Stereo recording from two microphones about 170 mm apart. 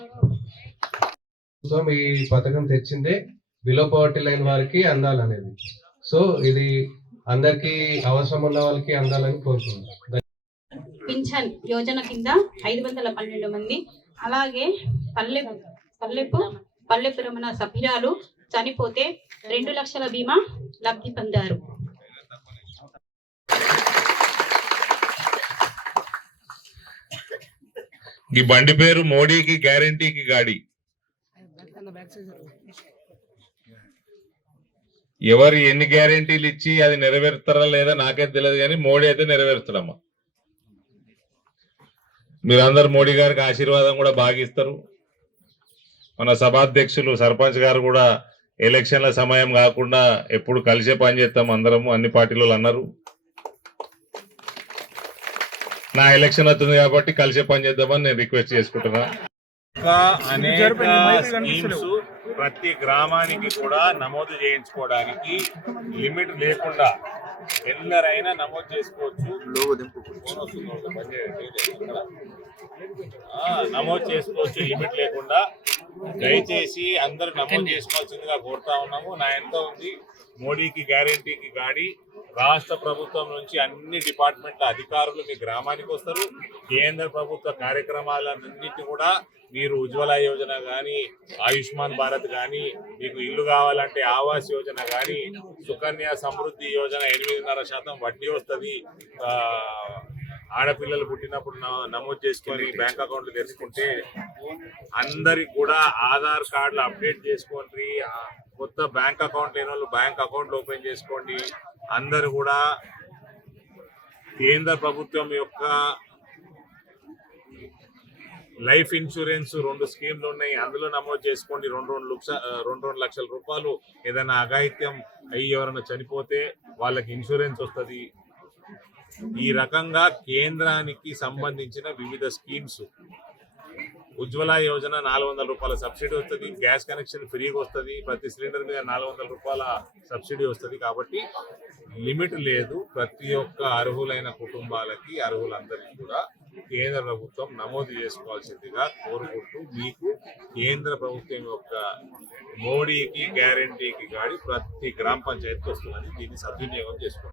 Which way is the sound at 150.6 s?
30° left (ahead or behind).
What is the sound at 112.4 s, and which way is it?
Speech, 20° left (ahead or behind).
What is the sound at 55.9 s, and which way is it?
Speech, 50° right (ahead or behind).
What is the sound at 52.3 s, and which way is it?
A man's voice, 40° right (ahead or behind).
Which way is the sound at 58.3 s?
40° right (ahead or behind).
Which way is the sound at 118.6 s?
25° left (ahead or behind).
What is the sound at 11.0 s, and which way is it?
A woman's voice, 5° right (ahead or behind).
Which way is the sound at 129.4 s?
30° left (ahead or behind).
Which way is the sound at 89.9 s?
35° left (ahead or behind).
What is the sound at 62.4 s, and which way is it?
A man's voice, 25° left (ahead or behind).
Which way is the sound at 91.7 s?
25° left (ahead or behind).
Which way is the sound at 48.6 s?
50° right (ahead or behind).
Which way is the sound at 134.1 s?
25° left (ahead or behind).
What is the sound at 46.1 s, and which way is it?
A man's voice, 40° right (ahead or behind).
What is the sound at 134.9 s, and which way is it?
Speech, 30° left (ahead or behind).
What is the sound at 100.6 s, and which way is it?
Speech, 25° left (ahead or behind).